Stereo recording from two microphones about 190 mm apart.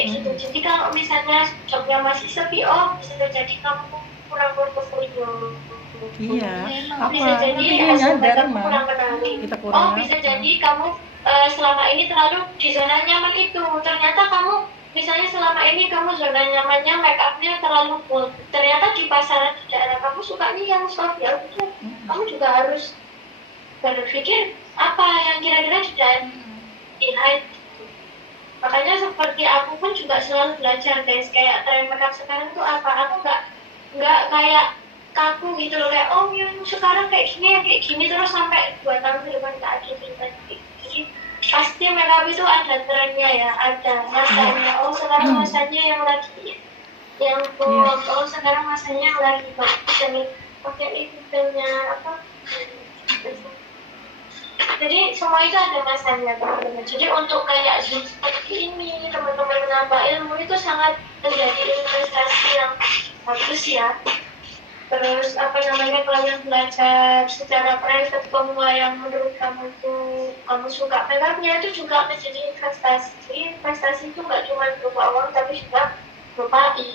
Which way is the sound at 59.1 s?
25° right (ahead or behind).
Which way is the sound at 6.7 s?
30° right (ahead or behind).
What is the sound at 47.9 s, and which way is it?
A woman's voice, 20° right (ahead or behind).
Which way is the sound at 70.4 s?
30° right (ahead or behind).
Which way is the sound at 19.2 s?
30° right (ahead or behind).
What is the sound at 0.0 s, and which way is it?
A woman's voice, 30° right (ahead or behind).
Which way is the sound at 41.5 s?
30° right (ahead or behind).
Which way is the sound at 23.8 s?
30° right (ahead or behind).